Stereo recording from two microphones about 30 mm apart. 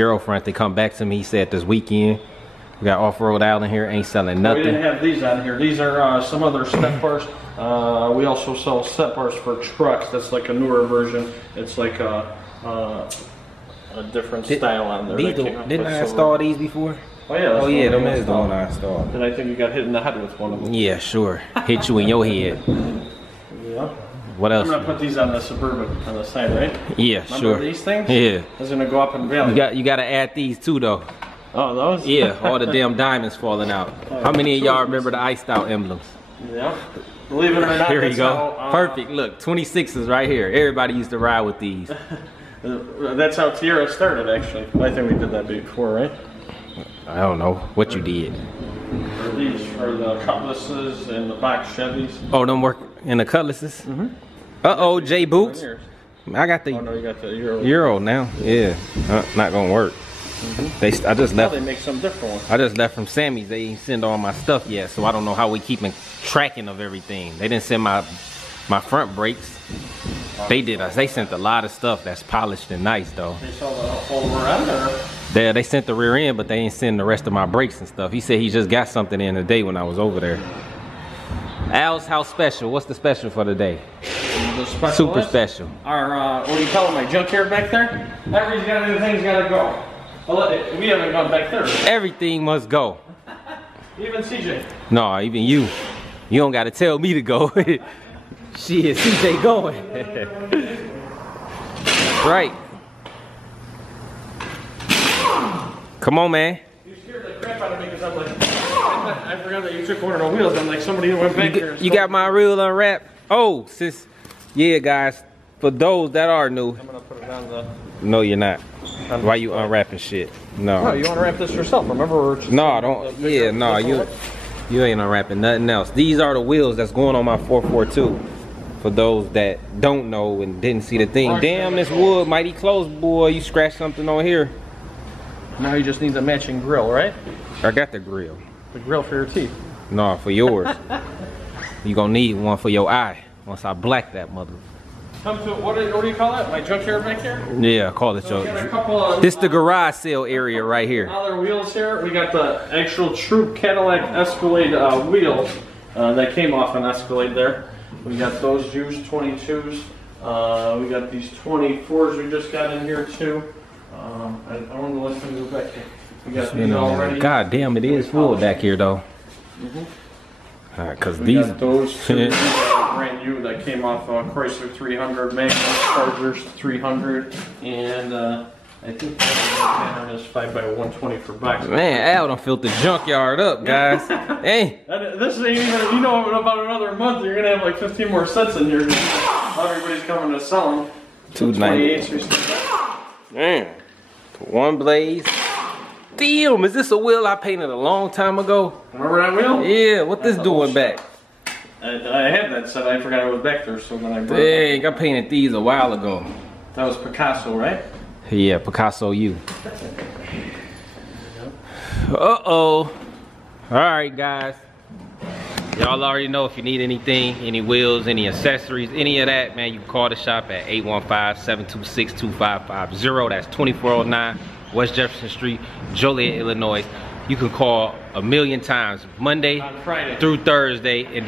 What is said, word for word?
Girlfriend to come back to me. He said this weekend we got Off-Road Al in here, ain't selling nothing. We didn't have these out here. These are uh, some other step bars. Uh, we also sell step bars for trucks. That's like a newer version. It's like a, uh, a different Did, style on there. These, didn't I install these before? Oh yeah, that's oh, yeah them is the one I installed. And I think you got hit in the head with one of them. Yeah, sure. Hit you in your head. Yeah. What else? I'm gonna put these on the Suburban on the side, right? Yeah, Remember sure. these things? Yeah. It's gonna go up and down. You got you gotta add these too though. Oh, those? Yeah, all the damn diamonds falling out. Oh, how many of y'all remember the iced out emblems? Yeah. Believe it or not, here you go. How, uh, Perfect. Look, twenty-sixes right here. Everybody used to ride with these. That's how Tierra started, actually. I think we did that before, right? I don't know what you did. For these, for the Cutlasses and the box Chevys. Oh, them work in the Cutlasses? Mm-hmm. Uh-oh, J Boots. I got the, oh, no, you got the Euro. Euro now. Yeah, uh, not gonna work. Mm-hmm. They, I just left. Now they make some different ones. I just left from Sammy's. They ain't send all my stuff yet, so I don't know how we keeping tracking of everything. They didn't send my my front brakes. They did us. They sent a lot of stuff that's polished and nice though. They saw the whole rear end there. They, they sent the rear end, but they ain't send the rest of my brakes and stuff. He said he just got something in the day when I was over there. Al's House Special. What's the special for the day? The special Super is? special. Our, uh, what do you call it, my junkyard back there? Everything's got anything's got to go. Well, we haven't gone back there. Everything must go. Even C J. No, even you. You don't got to tell me to go. Shit, C J going. Right. Come on, man. You scared the crap out of me because I'm like, I forgot that you took one of the wheels. I'm like, somebody went back you, there. You got my reel unwrapped? Oh, sis. Yeah, guys. For those that are new. I'm going to put it on the... No, you're not. Why you unwrapping shit? No. No, you unwrap this yourself. Remember? We're just no, don't. Yeah, no, you, you ain't unwrapping nothing else. These are the wheels that's going on my four forty-two. For those that don't know and didn't see the thing. Damn, this wood mighty close, boy. You scratched something on here. Now you just need a matching grill, right? I got the grill. The grill for your teeth? No, for yours. You gonna need one for your eye once I black that mother. Come to what do, what do you call it? My junkyard back here? Yeah, I call it so junk. This is the garage sale area right here. Other wheels here. We got the actual true Cadillac Escalade uh, wheels uh, that came off an Escalade there. We got those used twenty-twos. Uh, we got these twenty-fours we just got in here too. Um, I, I want to let them go back here. We got these already. God damn, it is full back here though. Mm-hmm. Alright, cause we these got those two brand new that came off uh, Chrysler three hundred, Magnus Chargers three hundred, and uh, I think that is five by one twenty for box. Man, Al done filled the junkyard up, guys. Hey, that, this ain't even. You know, in about another month, you're gonna have like fifteen more sets in here. Everybody's coming to sell them. Two twenty-eights. Man. One Blaze. Damn, is this a wheel I painted a long time ago? Remember that wheel? Yeah, what this doing back? I, I had that set, I forgot it was back there, so then I brought it. Dang, I painted these a while ago. That was Picasso, right? Yeah, Picasso U. Uh-oh. Alright, guys. Y'all already know if you need anything, any wheels, any accessories, any of that, man, you can call the shop at eight one five, seven two six, two five five zero. That's twenty-four oh nine West Jefferson Street, Joliet, Illinois. You can call a million times Monday through Thursday. And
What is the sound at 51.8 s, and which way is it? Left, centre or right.
Speech, right.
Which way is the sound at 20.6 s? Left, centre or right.
Centre.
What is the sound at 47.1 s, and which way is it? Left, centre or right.
A man's voice, centre.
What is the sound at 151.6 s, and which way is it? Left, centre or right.
Speech, right.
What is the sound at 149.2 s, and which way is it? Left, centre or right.
Speech, centre.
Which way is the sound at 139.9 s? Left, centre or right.
Centre.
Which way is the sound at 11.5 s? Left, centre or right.
Right.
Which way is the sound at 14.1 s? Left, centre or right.
Right.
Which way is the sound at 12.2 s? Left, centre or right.
Right.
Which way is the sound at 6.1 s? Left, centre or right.
Centre.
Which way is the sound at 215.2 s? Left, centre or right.
Centre.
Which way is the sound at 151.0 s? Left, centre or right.
Right.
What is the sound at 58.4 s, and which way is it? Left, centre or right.
Speech, right.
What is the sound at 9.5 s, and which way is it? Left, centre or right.
Speech, right.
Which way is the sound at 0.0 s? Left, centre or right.
Centre.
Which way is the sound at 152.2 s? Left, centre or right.
Right.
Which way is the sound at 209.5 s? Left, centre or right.
Right.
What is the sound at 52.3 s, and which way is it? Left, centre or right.
A man's voice, centre.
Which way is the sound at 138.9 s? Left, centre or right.
Left.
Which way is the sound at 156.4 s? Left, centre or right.
Right.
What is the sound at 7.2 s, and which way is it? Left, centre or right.
Speech, right.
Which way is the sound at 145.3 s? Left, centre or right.
Right.